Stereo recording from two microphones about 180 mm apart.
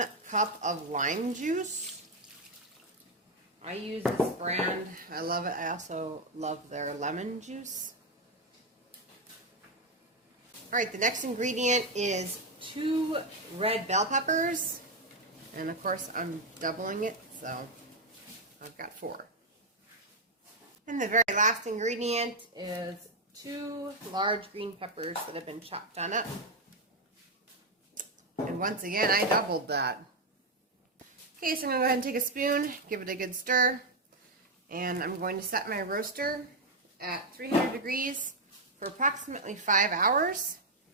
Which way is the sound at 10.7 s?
45° right (ahead or behind).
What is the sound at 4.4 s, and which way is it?
Speech, 35° right (ahead or behind).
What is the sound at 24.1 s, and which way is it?
Speech, 30° right (ahead or behind).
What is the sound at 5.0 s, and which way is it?
Speech, 55° right (ahead or behind).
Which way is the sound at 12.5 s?
30° right (ahead or behind).